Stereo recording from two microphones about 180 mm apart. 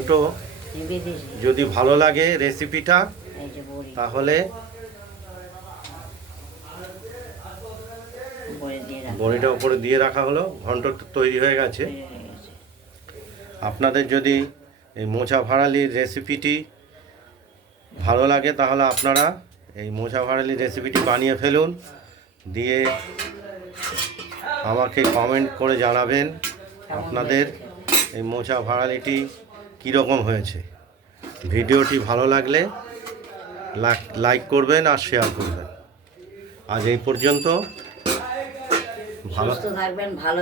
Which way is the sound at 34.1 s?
20° right (ahead or behind).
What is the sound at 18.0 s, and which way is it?
Speech, 20° right (ahead or behind).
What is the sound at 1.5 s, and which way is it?
Speech, 20° right (ahead or behind).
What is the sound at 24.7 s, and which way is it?
Speech, 25° right (ahead or behind).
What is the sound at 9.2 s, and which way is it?
Speech, 25° right (ahead or behind).